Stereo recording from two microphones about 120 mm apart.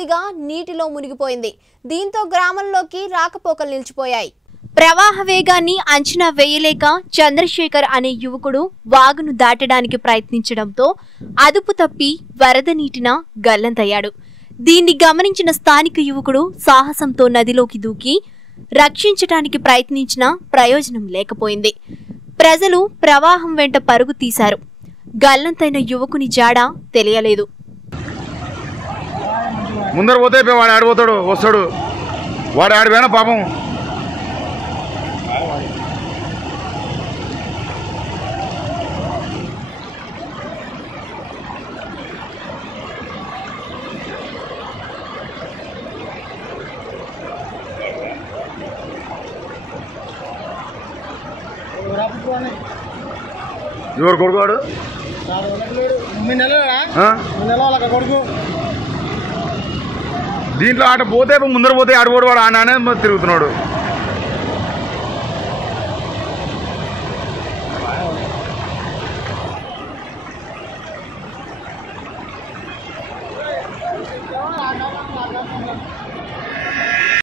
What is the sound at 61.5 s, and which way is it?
A man's voice, 35° left (ahead or behind).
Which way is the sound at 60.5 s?
15° left (ahead or behind).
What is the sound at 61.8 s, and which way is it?
A man's voice, 15° left (ahead or behind).